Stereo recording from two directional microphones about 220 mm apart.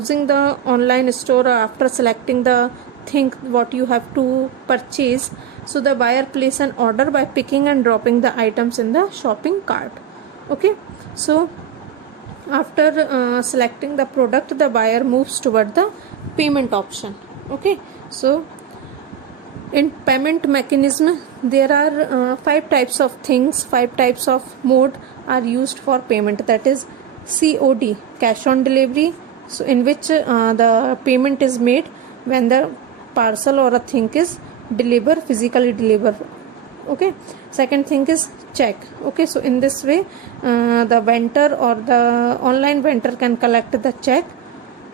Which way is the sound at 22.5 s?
45° right (ahead or behind).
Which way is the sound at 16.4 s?
30° right (ahead or behind).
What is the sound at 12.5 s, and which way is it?
A woman's voice, 50° right (ahead or behind).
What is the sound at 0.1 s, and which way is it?
A woman's voice, 45° right (ahead or behind).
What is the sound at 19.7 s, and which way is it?
A woman's voice, 45° right (ahead or behind).